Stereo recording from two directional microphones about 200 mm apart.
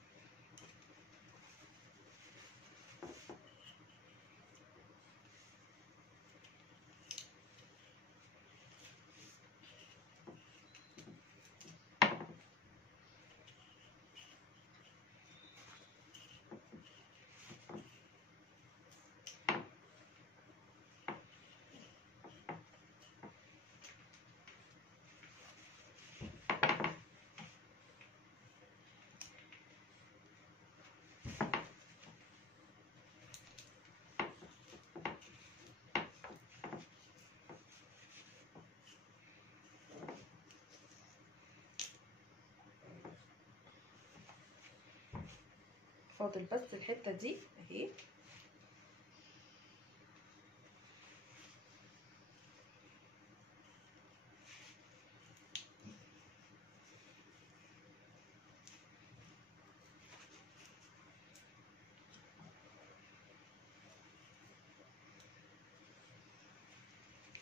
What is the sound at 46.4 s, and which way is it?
Speech, 25° right (ahead or behind).